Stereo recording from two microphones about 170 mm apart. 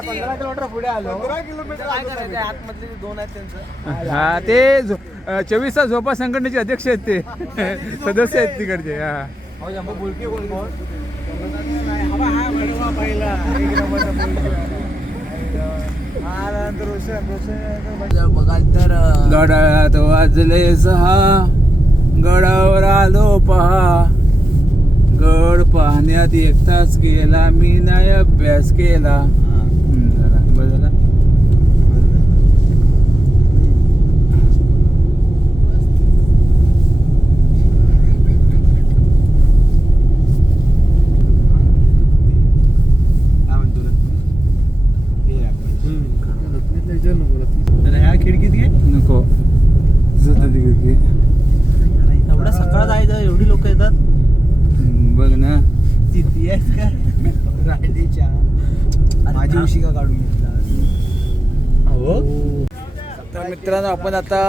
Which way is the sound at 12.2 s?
40° left (ahead or behind).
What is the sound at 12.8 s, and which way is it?
Vehicle, 15° left (ahead or behind).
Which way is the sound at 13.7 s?
65° right (ahead or behind).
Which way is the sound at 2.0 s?
20° right (ahead or behind).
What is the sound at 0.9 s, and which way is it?
Speech, centre (ahead or behind).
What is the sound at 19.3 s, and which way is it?
Speech, 10° right (ahead or behind).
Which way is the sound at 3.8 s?
Centre (ahead or behind).